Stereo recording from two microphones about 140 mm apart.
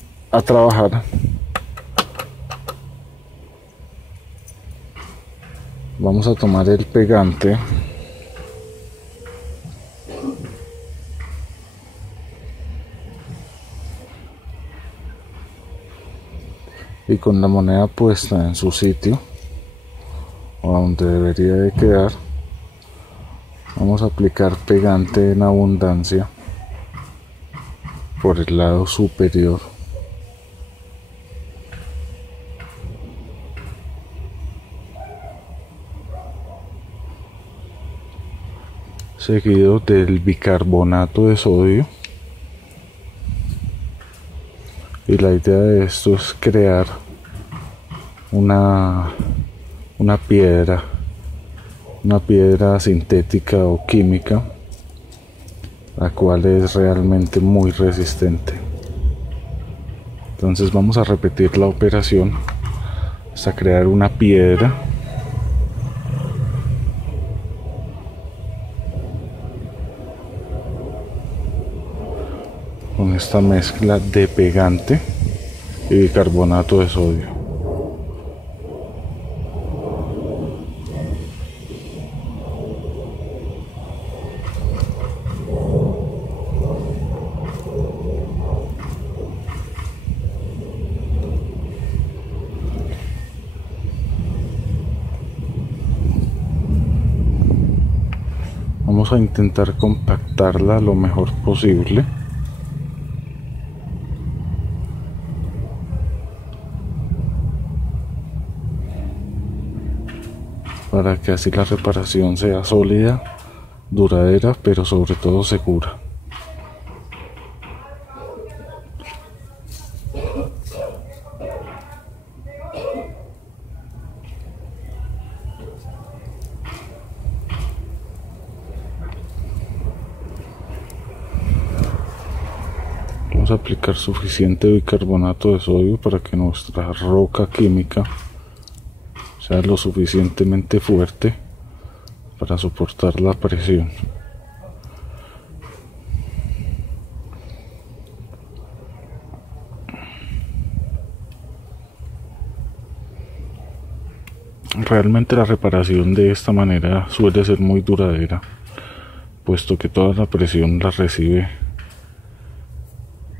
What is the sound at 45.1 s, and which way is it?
Speech, 20° left (ahead or behind).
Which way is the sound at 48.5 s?
20° left (ahead or behind).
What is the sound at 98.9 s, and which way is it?
Speech, 20° left (ahead or behind).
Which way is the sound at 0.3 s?
15° left (ahead or behind).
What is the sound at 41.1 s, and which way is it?
Speech, 30° left (ahead or behind).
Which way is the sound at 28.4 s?
15° left (ahead or behind).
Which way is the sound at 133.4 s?
20° left (ahead or behind).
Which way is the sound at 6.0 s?
30° left (ahead or behind).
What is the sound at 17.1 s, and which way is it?
Speech, 30° left (ahead or behind).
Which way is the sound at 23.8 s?
25° left (ahead or behind).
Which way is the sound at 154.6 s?
5° left (ahead or behind).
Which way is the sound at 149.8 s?
15° left (ahead or behind).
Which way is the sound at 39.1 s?
10° right (ahead or behind).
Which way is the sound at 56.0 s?
20° left (ahead or behind).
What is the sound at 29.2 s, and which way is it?
Speech, 35° left (ahead or behind).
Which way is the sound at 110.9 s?
20° left (ahead or behind).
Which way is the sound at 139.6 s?
25° left (ahead or behind).